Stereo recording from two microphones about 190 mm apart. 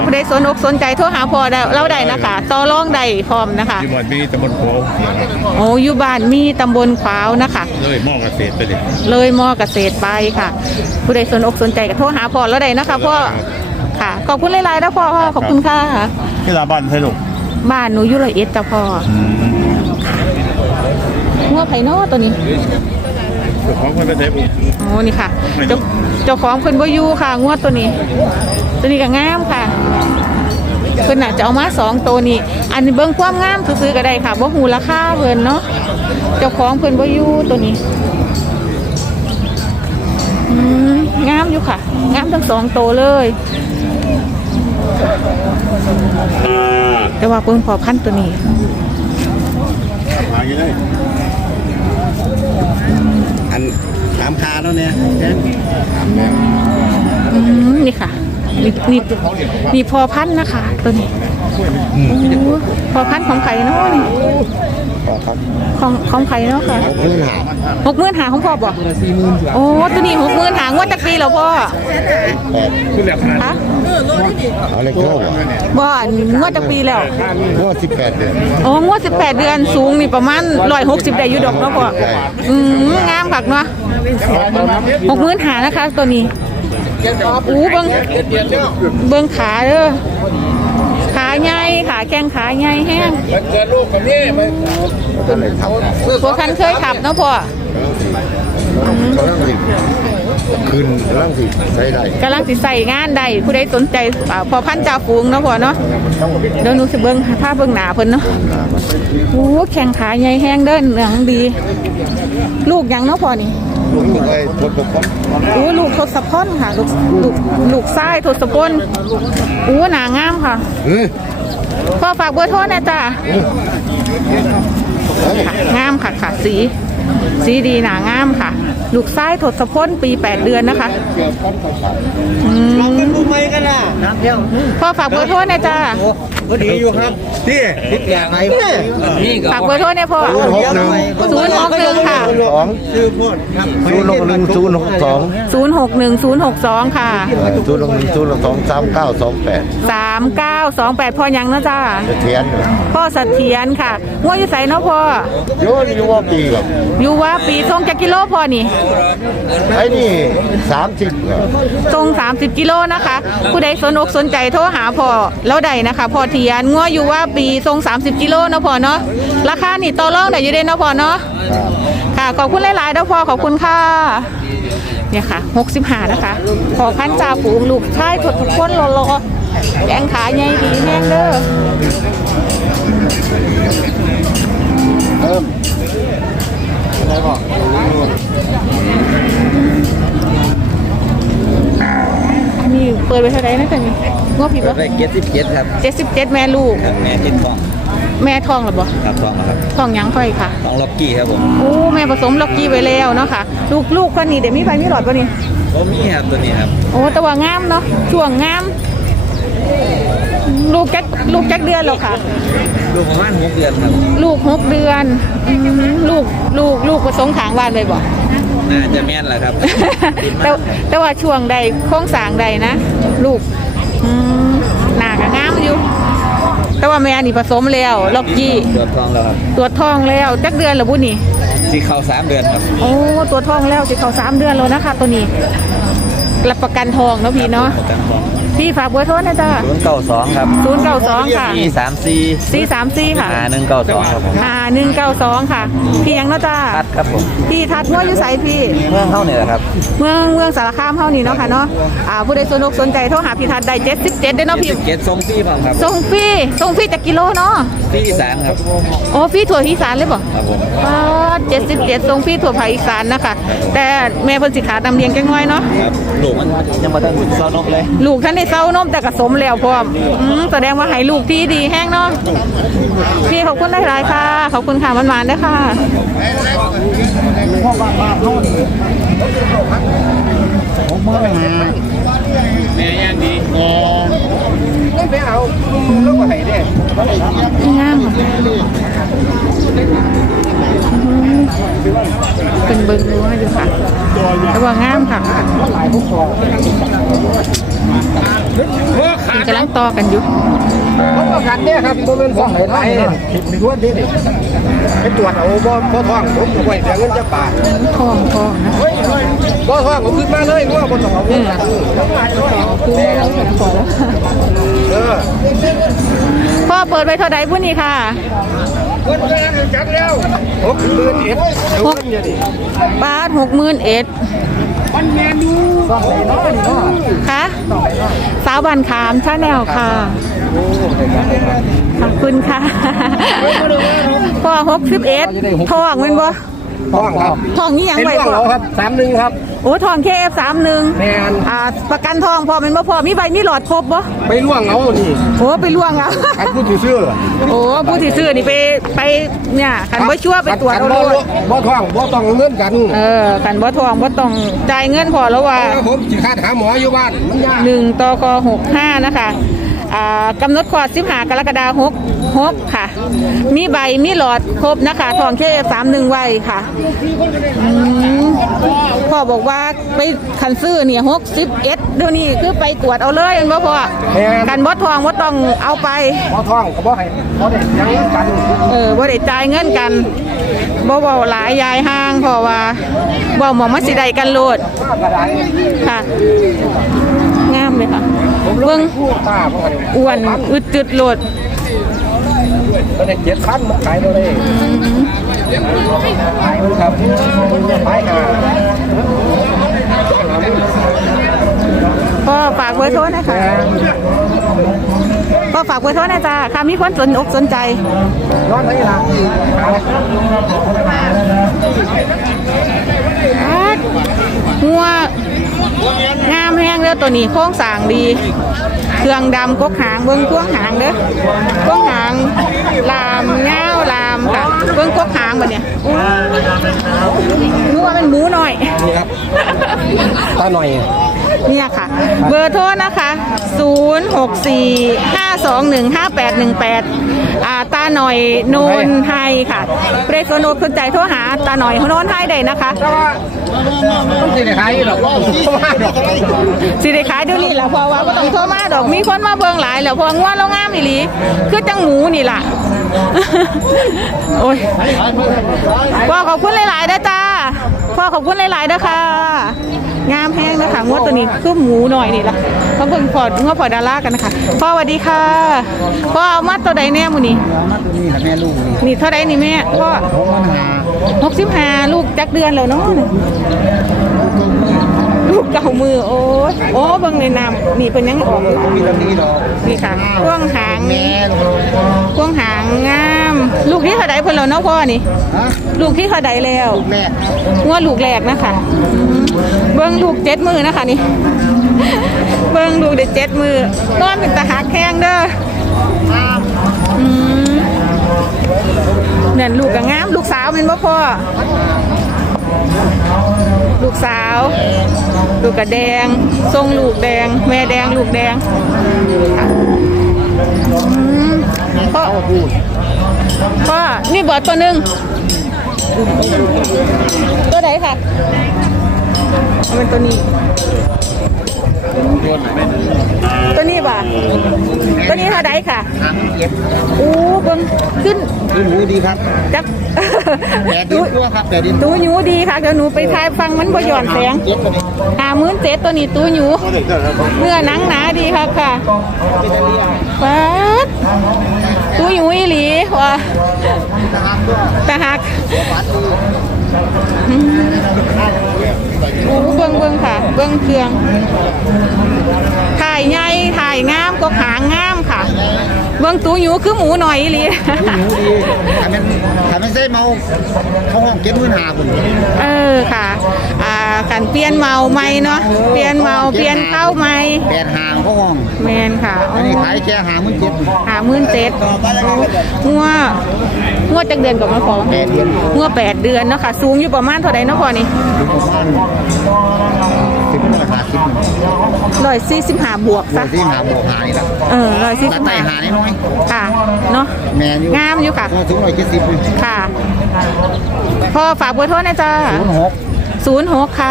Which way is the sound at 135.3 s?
Centre (ahead or behind).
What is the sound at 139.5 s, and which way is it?
Speech, 5° right (ahead or behind).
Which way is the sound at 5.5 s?
Centre (ahead or behind).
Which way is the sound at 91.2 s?
5° right (ahead or behind).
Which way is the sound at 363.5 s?
5° right (ahead or behind).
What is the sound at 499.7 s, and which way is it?
Speech, 10° right (ahead or behind).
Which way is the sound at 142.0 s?
Centre (ahead or behind).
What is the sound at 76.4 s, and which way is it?
Speech, 15° right (ahead or behind).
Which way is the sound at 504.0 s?
10° right (ahead or behind).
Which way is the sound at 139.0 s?
55° left (ahead or behind).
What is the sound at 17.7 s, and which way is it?
Speech, 10° right (ahead or behind).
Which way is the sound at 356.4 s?
60° left (ahead or behind).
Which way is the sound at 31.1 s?
Centre (ahead or behind).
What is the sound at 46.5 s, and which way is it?
Cattle, 30° left (ahead or behind).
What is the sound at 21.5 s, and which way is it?
Speech, 20° right (ahead or behind).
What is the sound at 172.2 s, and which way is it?
Speech, 5° right (ahead or behind).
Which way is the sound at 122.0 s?
5° right (ahead or behind).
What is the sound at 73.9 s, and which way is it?
Speech, 65° left (ahead or behind).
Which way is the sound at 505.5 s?
5° right (ahead or behind).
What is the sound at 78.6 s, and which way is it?
Speech, 5° right (ahead or behind).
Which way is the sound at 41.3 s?
5° right (ahead or behind).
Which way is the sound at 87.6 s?
5° right (ahead or behind).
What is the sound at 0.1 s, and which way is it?
Speech, 5° right (ahead or behind).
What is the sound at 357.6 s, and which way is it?
A woman's voice, 5° right (ahead or behind).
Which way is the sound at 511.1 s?
15° right (ahead or behind).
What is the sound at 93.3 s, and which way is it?
Speech, 45° left (ahead or behind).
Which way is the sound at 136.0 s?
60° left (ahead or behind).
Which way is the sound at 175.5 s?
5° right (ahead or behind).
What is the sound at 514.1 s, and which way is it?
Speech, centre (ahead or behind).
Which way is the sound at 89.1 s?
5° right (ahead or behind).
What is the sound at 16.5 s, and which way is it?
Speech, 20° left (ahead or behind).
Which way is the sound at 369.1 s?
15° right (ahead or behind).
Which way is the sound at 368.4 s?
40° left (ahead or behind).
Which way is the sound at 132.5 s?
5° right (ahead or behind).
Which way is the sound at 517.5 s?
25° right (ahead or behind).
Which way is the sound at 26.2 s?
5° right (ahead or behind).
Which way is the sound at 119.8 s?
5° right (ahead or behind).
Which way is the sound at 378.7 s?
20° right (ahead or behind).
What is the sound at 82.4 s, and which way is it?
Speech, 5° left (ahead or behind).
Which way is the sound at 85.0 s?
5° right (ahead or behind).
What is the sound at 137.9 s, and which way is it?
Speech, 55° left (ahead or behind).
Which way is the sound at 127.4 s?
5° right (ahead or behind).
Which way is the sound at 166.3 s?
Centre (ahead or behind).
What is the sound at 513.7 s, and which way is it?
Speech, 10° right (ahead or behind).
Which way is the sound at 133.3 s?
40° right (ahead or behind).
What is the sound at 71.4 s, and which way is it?
Speech, centre (ahead or behind).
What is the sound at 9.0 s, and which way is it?
Speech, centre (ahead or behind).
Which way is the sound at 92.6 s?
10° right (ahead or behind).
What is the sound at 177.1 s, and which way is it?
Speech, centre (ahead or behind).